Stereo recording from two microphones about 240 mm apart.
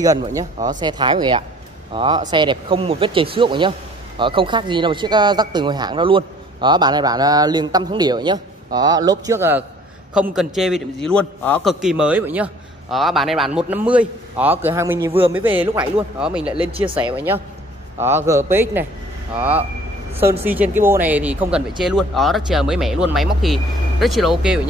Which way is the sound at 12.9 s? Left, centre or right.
Centre.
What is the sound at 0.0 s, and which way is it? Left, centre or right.
A man's voice, centre.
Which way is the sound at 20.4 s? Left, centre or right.
Centre.